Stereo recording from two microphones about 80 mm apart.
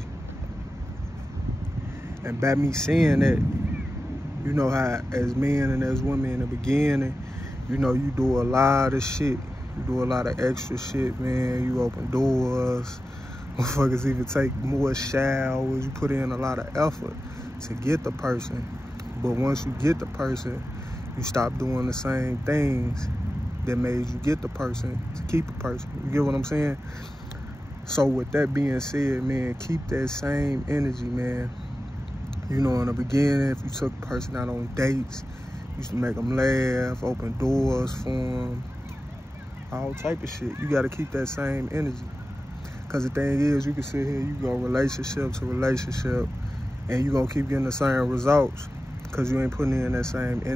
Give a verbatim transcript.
And by me saying that, you know how as men and as women in the beginning, you know, you do a lot of shit. You do a lot of extra shit, man. You open doors. Motherfuckers even take more showers. You put in a lot of effort to get the person. But once you get the person, you stop doing the same things that made you get the person to keep a person. You get what I'm saying? So with that being said, man, keep that same energy, man. You know, in the beginning, if you took a person out on dates, you used to make them laugh, open doors for them, all type of shit. You got to keep that same energy. Because the thing is, you can sit here, you go relationship to relationship, and you going to keep getting the same results because you ain't putting in that same energy.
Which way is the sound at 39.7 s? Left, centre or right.
Right.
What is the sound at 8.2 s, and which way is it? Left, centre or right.
Speech, right.